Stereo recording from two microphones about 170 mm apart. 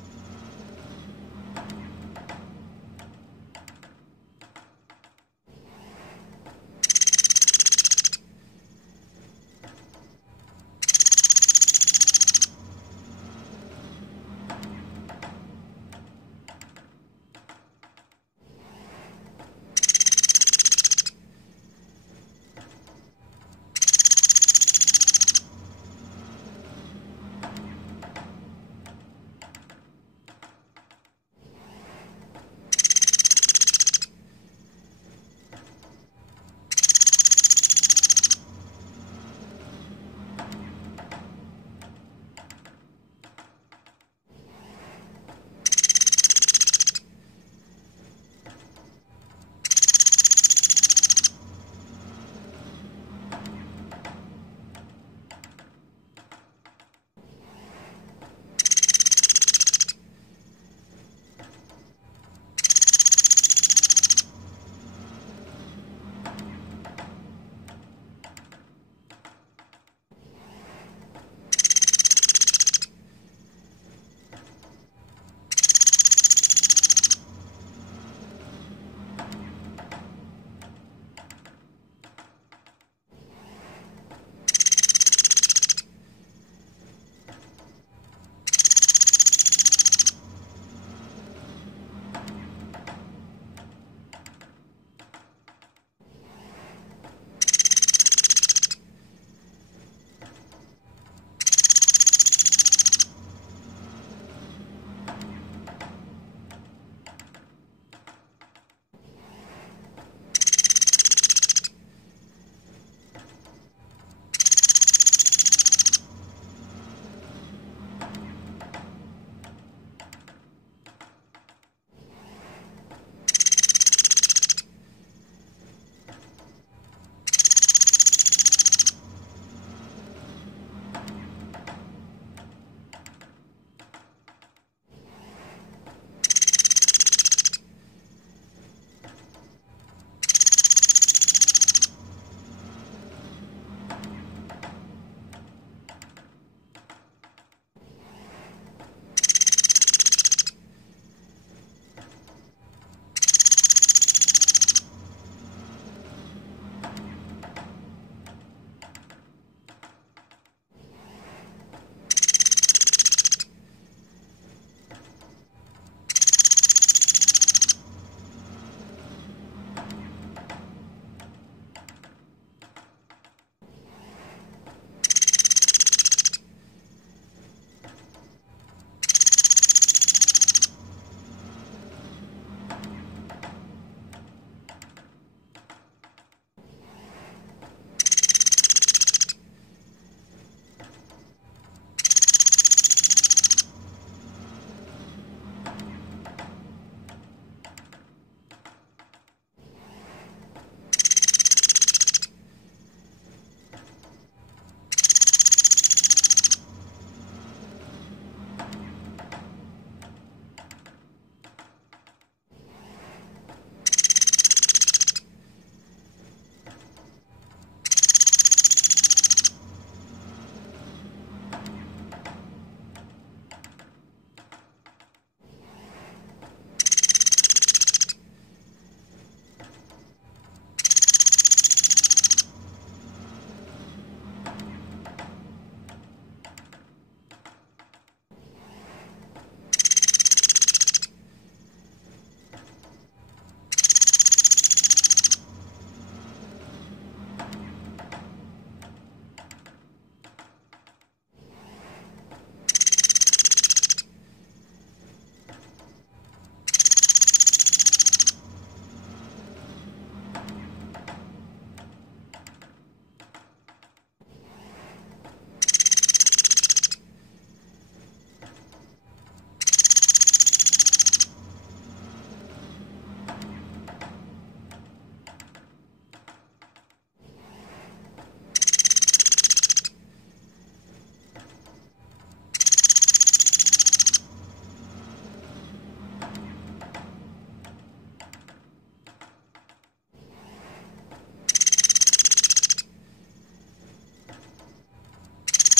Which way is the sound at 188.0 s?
20° left (ahead or behind).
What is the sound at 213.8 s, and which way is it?
Frog, 20° left (ahead or behind).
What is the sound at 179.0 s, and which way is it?
Frog, 20° left (ahead or behind).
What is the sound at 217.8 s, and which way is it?
Frog, 20° left (ahead or behind).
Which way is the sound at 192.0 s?
20° left (ahead or behind).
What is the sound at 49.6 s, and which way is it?
Frog, 20° left (ahead or behind).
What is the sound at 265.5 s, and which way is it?
Frog, 20° left (ahead or behind).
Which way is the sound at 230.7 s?
20° left (ahead or behind).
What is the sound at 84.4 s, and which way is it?
Frog, 20° left (ahead or behind).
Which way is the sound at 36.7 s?
20° left (ahead or behind).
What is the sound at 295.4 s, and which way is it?
Owl, 20° left (ahead or behind).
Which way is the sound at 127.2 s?
20° left (ahead or behind).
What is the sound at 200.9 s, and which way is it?
Frog, 20° left (ahead or behind).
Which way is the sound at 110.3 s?
20° left (ahead or behind).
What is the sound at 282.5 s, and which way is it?
Frog, 20° left (ahead or behind).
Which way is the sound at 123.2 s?
20° left (ahead or behind).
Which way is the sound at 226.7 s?
20° left (ahead or behind).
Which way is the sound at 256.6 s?
20° left (ahead or behind).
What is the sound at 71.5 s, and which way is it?
Frog, 20° left (ahead or behind).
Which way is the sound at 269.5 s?
20° left (ahead or behind).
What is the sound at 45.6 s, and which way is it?
Frog, 20° left (ahead or behind).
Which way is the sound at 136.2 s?
20° left (ahead or behind).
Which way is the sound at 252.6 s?
20° left (ahead or behind).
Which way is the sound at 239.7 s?
20° left (ahead or behind).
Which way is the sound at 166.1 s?
20° left (ahead or behind).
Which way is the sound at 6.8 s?
20° left (ahead or behind).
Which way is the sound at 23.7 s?
20° left (ahead or behind).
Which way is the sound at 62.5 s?
20° left (ahead or behind).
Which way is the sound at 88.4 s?
20° left (ahead or behind).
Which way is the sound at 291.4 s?
20° left (ahead or behind).